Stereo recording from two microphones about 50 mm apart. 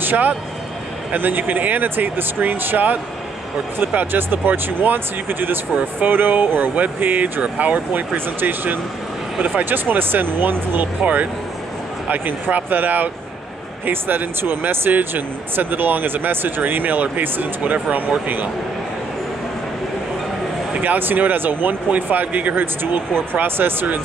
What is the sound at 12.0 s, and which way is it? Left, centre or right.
Speech, right.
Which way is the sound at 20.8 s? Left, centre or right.
Right.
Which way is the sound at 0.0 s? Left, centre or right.
Right.